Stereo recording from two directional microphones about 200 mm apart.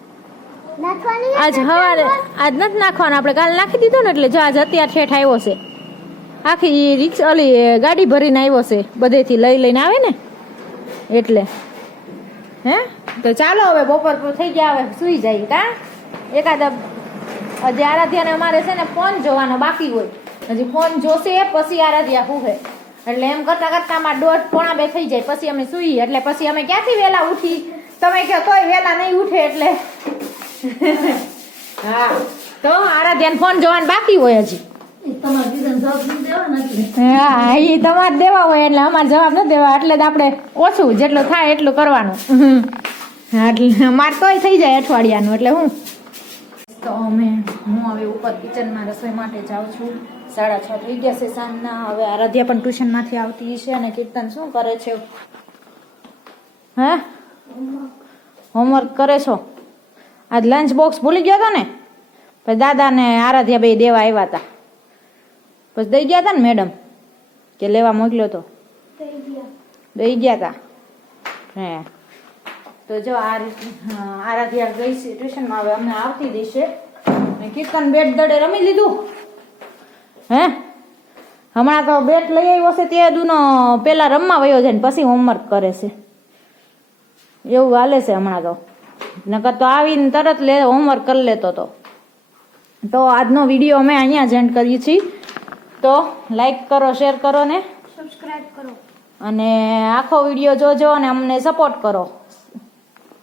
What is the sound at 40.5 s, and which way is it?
A woman's voice, 5° left (ahead or behind).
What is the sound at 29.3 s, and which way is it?
A woman's voice, 10° left (ahead or behind).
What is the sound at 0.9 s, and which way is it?
A child's voice, centre (ahead or behind).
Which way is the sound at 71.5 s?
5° left (ahead or behind).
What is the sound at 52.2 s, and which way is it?
A woman's voice, 35° left (ahead or behind).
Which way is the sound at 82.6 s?
10° right (ahead or behind).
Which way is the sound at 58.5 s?
5° left (ahead or behind).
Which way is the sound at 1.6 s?
15° left (ahead or behind).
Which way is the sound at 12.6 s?
20° left (ahead or behind).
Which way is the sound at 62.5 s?
Centre (ahead or behind).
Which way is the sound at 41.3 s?
5° left (ahead or behind).